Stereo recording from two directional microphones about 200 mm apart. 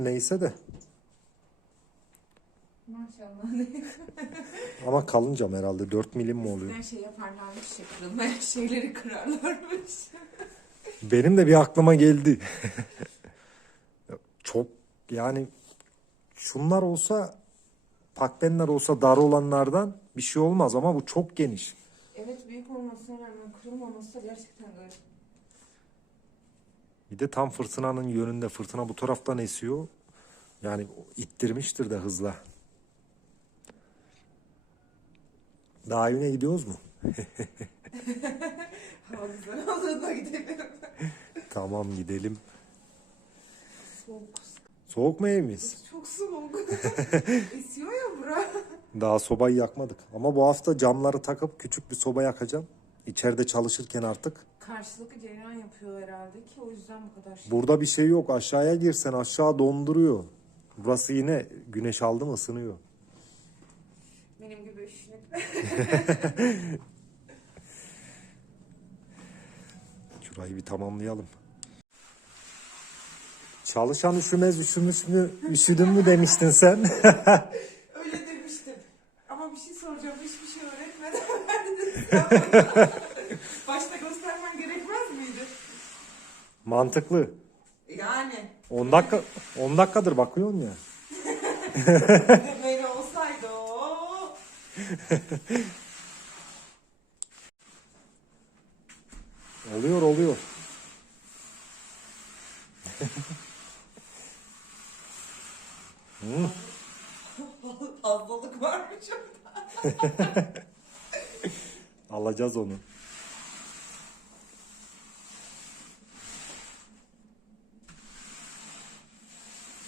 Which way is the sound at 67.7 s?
10° left (ahead or behind).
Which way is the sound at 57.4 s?
15° left (ahead or behind).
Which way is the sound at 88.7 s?
5° left (ahead or behind).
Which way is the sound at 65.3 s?
5° right (ahead or behind).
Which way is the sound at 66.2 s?
10° left (ahead or behind).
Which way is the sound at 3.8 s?
10° left (ahead or behind).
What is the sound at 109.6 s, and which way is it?
Speech, 5° left (ahead or behind).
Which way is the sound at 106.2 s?
10° left (ahead or behind).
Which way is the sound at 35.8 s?
15° left (ahead or behind).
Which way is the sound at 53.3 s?
20° left (ahead or behind).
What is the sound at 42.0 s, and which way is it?
Speech, 5° left (ahead or behind).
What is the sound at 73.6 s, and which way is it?
Speech, 15° left (ahead or behind).